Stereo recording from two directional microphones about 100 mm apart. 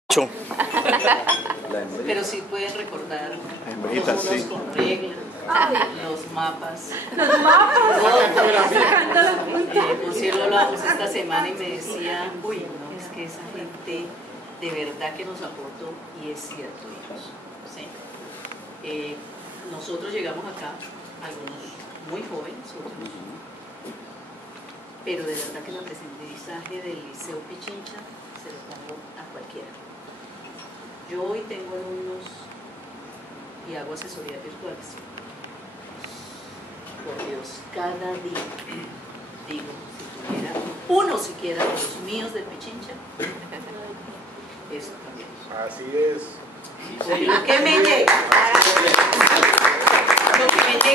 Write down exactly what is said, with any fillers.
Pero sí pueden recordar los, sí. Con regla, los mapas. Los mapas. Eh, con Cielo hablábamos esta semana y me decía, uy, no, es que esa gente de verdad que nos aportó, y es cierto, hijos. ¿Sí? Eh, nosotros llegamos acá, algunos muy jóvenes, otros, pero de verdad que el aprendizaje del Liceo Pichincha se lo pongo a cualquiera. Yo hoy tengo alumnos y hago asesorías virtuales. Por Dios, cada día digo, si tuviera uno siquiera de los míos del Pichincha, eso también. Así es. Sí, ¿qué me llega? Lo que me llega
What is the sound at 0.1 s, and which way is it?
Speech, centre (ahead or behind).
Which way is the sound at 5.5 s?
15° right (ahead or behind).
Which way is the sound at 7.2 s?
15° right (ahead or behind).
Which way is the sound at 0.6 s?
15° right (ahead or behind).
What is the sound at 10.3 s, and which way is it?
Speech, 15° right (ahead or behind).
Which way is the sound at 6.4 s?
5° left (ahead or behind).